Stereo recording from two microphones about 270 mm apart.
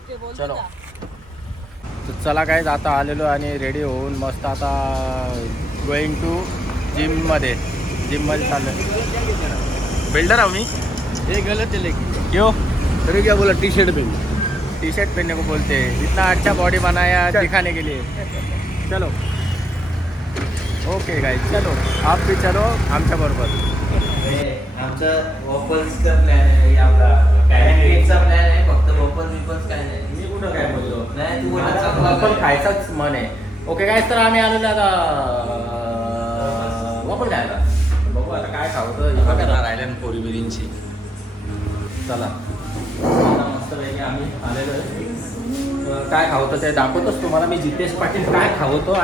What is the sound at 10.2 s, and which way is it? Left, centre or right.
Speech, centre.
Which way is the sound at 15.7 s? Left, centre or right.
Centre.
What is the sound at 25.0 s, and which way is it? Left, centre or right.
Speech, left.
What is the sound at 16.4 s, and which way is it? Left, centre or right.
Speech, centre.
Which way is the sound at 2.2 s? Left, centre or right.
Centre.